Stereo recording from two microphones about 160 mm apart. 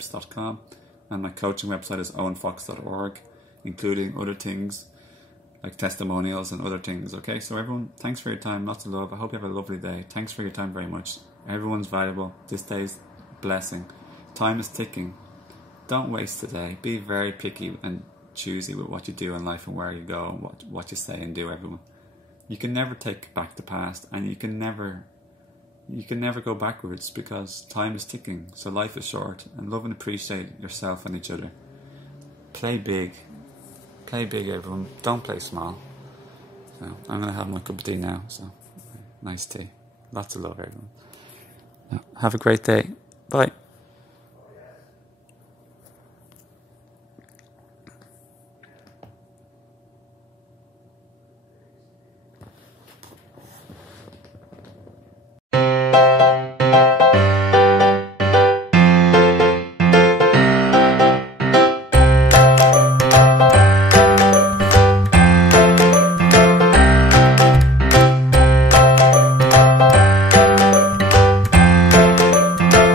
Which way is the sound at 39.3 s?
30° right (ahead or behind).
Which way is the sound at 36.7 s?
20° right (ahead or behind).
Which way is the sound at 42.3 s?
5° right (ahead or behind).